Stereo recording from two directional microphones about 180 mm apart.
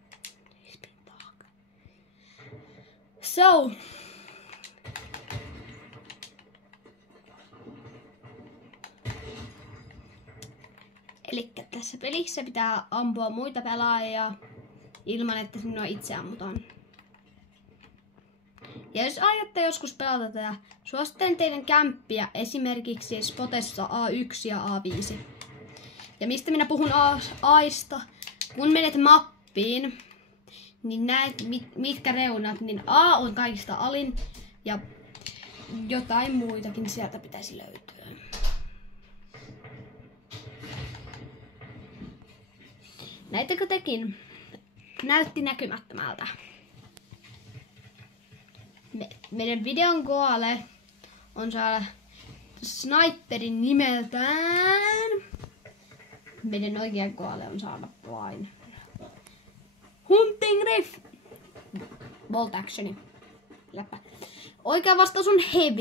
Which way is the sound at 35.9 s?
35° left (ahead or behind).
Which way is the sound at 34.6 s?
35° left (ahead or behind).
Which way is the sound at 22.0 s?
35° left (ahead or behind).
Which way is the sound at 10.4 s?
35° left (ahead or behind).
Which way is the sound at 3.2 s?
35° left (ahead or behind).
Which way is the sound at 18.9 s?
35° left (ahead or behind).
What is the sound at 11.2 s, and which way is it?
A woman's voice, 40° left (ahead or behind).